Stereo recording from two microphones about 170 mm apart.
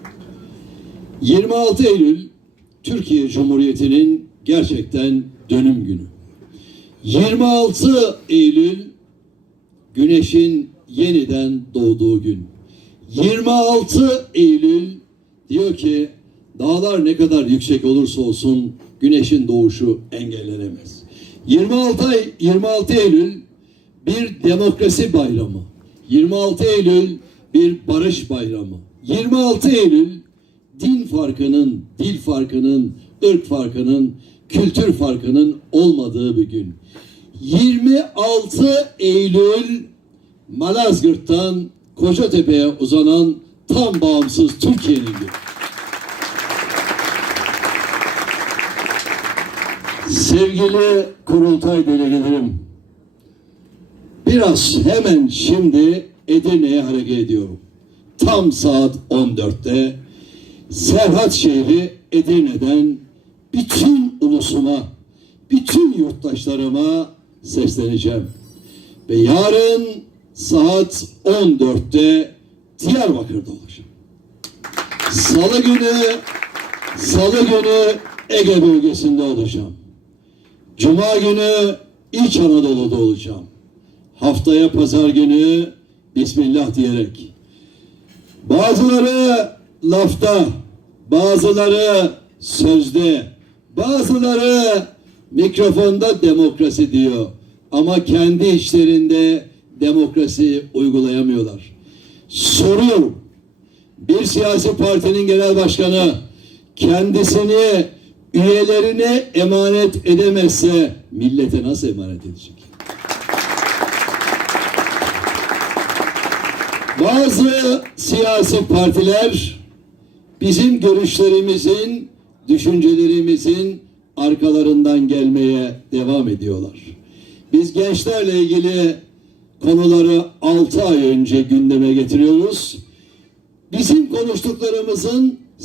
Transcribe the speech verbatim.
yirmi altı Eylül Türkiye Cumhuriyeti'nin gerçekten dönüm günü. yirmi altı Eylül güneşin yeniden doğduğu gün. yirmi altı Eylül diyor ki dağlar ne kadar yüksek olursa olsun güneşin doğuşu engellenemez. yirmi altı Eylül bir demokrasi bayramı. yirmi altı Eylül bir barış bayramı. yirmi altı Eylül din farkının, dil farkının, ırk farkının, kültür farkının olmadığı bir gün. yirmi altı Eylül Malazgirt'ten Kocatepe'ye uzanan tam bağımsız Türkiye'nin günü. Sevgili kurultay delegelerim, biraz hemen şimdi Edirne'ye hareket ediyorum. Tam saat on dörtte Serhat şehri Edirne'den bütün ulusuma, bütün yurttaşlarıma sesleneceğim. Ve yarın saat on dörtte Diyarbakır'da olacağım. Salı günü, Salı günü Ege bölgesinde olacağım. Cuma günü İç Anadolu'da olacağım. Haftaya pazar günü Bismillah diyerek. Bazıları lafta, bazıları sözde, bazıları mikrofonda demokrasi diyor. Ama kendi içlerinde demokrasi uygulayamıyorlar. Soruyorum. Bir siyasi partinin genel başkanı kendisini üyelerine emanet edemezse millete nasıl emanet edecek? Bazı siyasi partiler bizim görüşlerimizin, düşüncelerimizin arkalarından gelmeye devam ediyorlar. Biz gençlerle ilgili konuları altı ay önce gündeme getiriyoruz. Bizim konuştuklarımızın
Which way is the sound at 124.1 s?
40° right (ahead or behind).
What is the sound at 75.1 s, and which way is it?
A man's voice, 40° right (ahead or behind).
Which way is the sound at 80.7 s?
40° right (ahead or behind).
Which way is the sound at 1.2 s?
40° right (ahead or behind).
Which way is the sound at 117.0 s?
40° right (ahead or behind).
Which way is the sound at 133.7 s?
40° right (ahead or behind).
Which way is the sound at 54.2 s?
25° right (ahead or behind).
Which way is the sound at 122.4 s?
40° right (ahead or behind).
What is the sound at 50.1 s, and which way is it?
Speech, centre (ahead or behind).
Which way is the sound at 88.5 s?
40° right (ahead or behind).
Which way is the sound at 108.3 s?
40° right (ahead or behind).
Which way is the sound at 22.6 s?
40° right (ahead or behind).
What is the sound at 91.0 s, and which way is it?
Speech, 40° right (ahead or behind).